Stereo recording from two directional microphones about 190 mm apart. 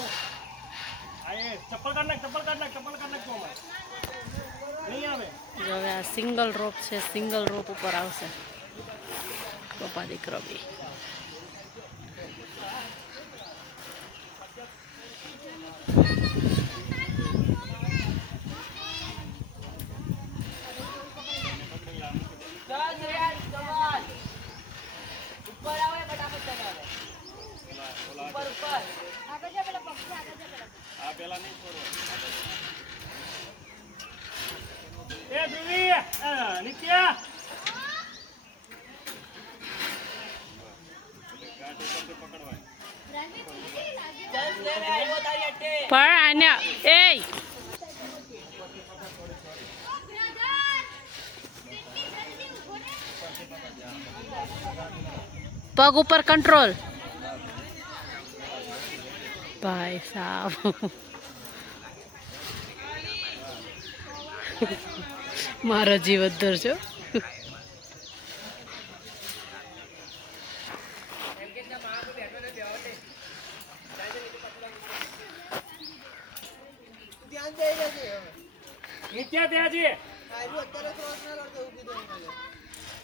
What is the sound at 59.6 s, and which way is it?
Speech, 5° right (ahead or behind).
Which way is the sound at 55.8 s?
20° right (ahead or behind).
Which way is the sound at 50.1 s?
30° right (ahead or behind).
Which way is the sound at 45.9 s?
5° right (ahead or behind).